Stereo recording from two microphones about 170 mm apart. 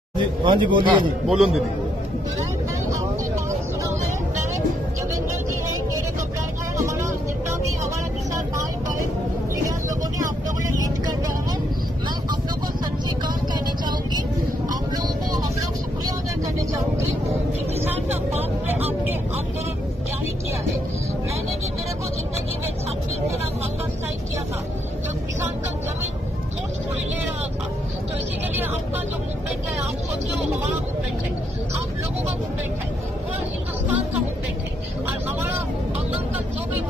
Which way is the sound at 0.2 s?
30° right (ahead or behind).